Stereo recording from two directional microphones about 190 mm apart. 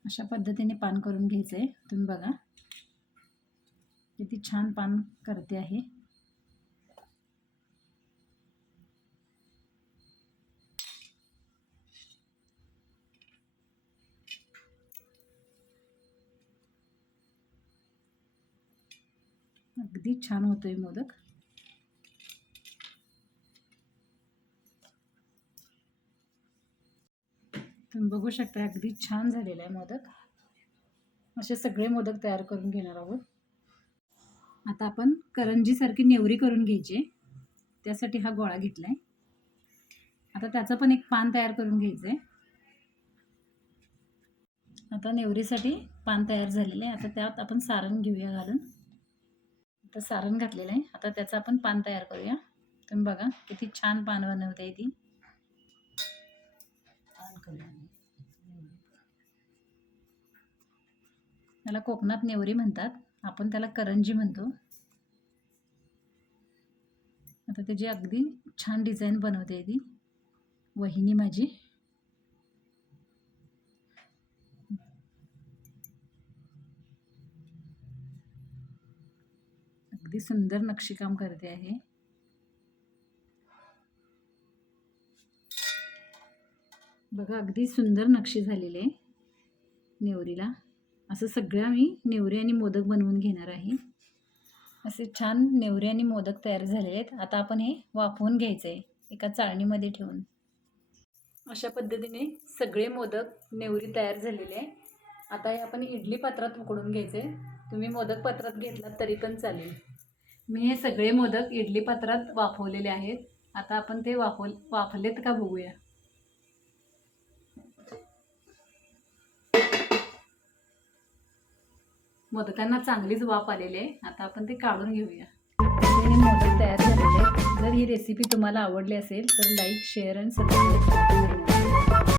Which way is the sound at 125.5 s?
Centre (ahead or behind).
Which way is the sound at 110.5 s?
10° left (ahead or behind).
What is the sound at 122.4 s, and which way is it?
A woman's voice, 10° left (ahead or behind).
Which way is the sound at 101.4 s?
5° right (ahead or behind).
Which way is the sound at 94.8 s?
30° left (ahead or behind).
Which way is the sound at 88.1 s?
5° left (ahead or behind).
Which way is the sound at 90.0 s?
5° left (ahead or behind).